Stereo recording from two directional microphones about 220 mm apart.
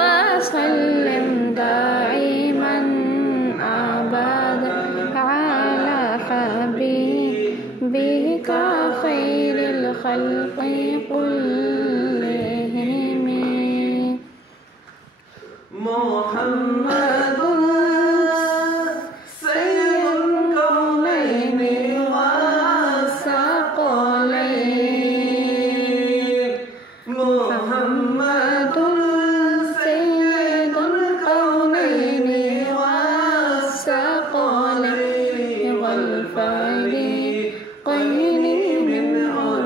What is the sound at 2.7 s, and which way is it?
Music, 45° left (ahead or behind).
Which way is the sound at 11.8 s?
20° left (ahead or behind).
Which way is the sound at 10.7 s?
20° left (ahead or behind).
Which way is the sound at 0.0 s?
45° left (ahead or behind).